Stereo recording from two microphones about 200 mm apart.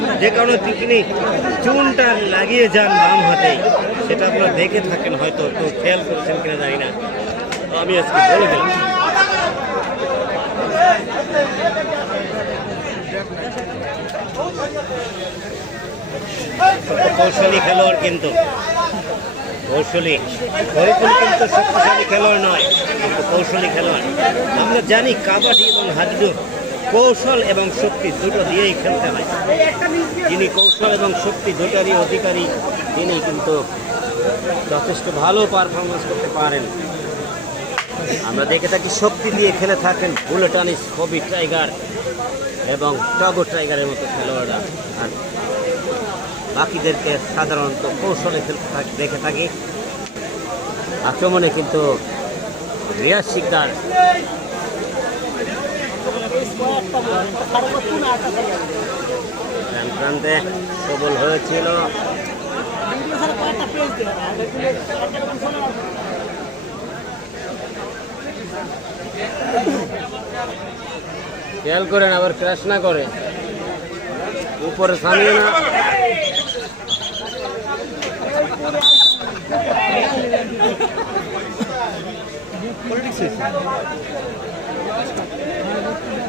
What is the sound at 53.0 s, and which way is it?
Speech, 20° right (ahead or behind).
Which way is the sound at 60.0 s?
15° right (ahead or behind).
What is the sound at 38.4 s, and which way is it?
Speech, 15° right (ahead or behind).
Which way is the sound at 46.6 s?
15° right (ahead or behind).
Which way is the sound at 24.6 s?
45° right (ahead or behind).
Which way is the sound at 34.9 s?
25° right (ahead or behind).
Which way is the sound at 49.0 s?
15° right (ahead or behind).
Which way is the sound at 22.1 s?
40° right (ahead or behind).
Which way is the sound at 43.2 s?
20° right (ahead or behind).